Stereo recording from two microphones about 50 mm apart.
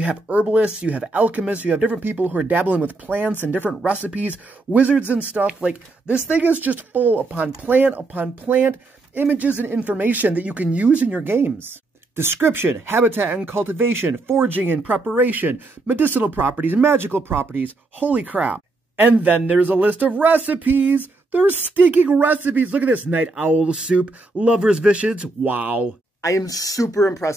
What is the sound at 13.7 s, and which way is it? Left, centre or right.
Speech, right.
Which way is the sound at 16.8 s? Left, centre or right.
Right.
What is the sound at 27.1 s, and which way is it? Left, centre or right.
Speech, left.